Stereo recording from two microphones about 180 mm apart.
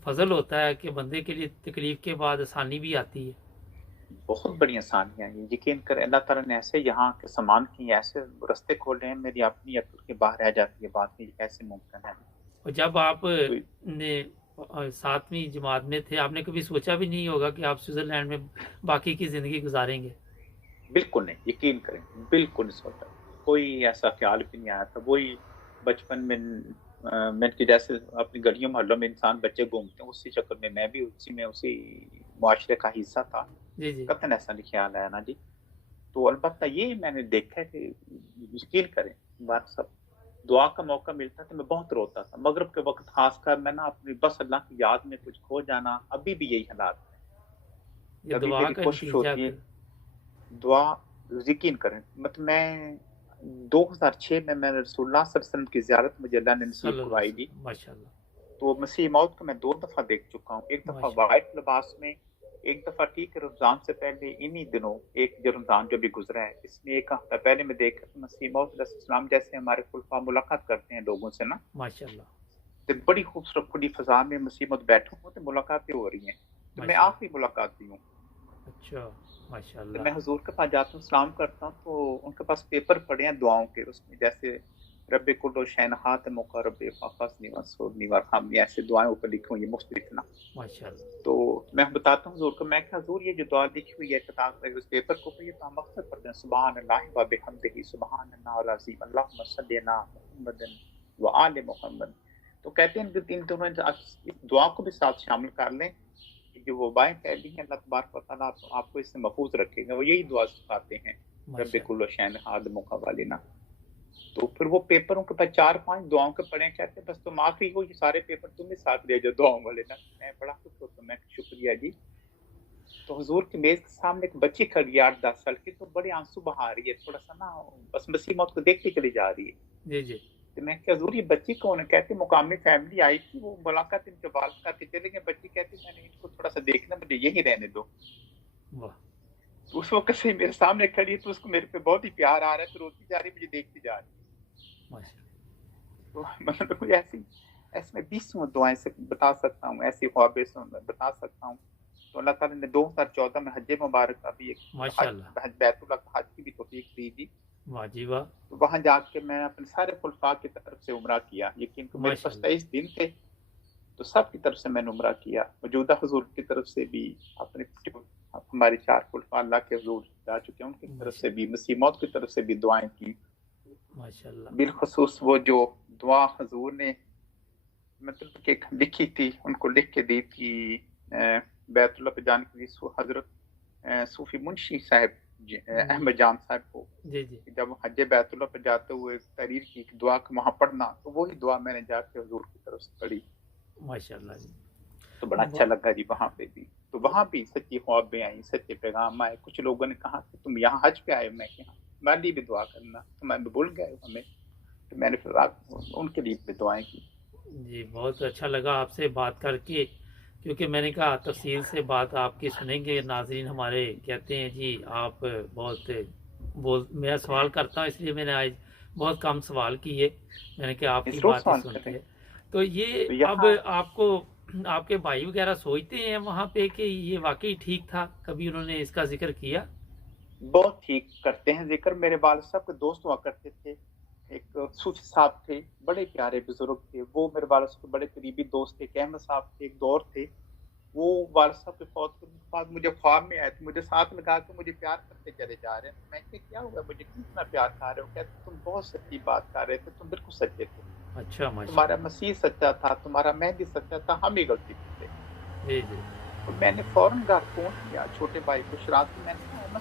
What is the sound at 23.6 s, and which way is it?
Speech, 30° left (ahead or behind).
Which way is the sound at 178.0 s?
30° left (ahead or behind).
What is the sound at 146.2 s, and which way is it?
Speech, 30° left (ahead or behind).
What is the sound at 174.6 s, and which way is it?
Speech, 30° left (ahead or behind).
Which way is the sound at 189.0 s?
30° left (ahead or behind).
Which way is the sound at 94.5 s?
30° left (ahead or behind).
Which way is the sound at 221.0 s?
25° left (ahead or behind).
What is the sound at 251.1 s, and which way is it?
A man's voice, 10° left (ahead or behind).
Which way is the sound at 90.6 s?
10° left (ahead or behind).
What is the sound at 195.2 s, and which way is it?
Speech, 30° left (ahead or behind).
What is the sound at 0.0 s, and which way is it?
Speech, 10° left (ahead or behind).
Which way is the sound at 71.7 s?
10° left (ahead or behind).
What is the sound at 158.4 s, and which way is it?
Speech, 30° left (ahead or behind).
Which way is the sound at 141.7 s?
30° left (ahead or behind).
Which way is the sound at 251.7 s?
30° left (ahead or behind).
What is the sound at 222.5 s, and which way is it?
Speech, 5° left (ahead or behind).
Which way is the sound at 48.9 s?
30° left (ahead or behind).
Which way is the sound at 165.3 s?
30° left (ahead or behind).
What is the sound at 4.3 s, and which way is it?
Speech, 30° left (ahead or behind).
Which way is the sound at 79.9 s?
30° left (ahead or behind).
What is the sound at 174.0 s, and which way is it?
Speech, 10° left (ahead or behind).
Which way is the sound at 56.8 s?
10° left (ahead or behind).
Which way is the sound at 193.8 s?
10° left (ahead or behind).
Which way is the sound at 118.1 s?
30° left (ahead or behind).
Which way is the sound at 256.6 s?
30° left (ahead or behind).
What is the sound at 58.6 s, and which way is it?
Speech, 30° left (ahead or behind).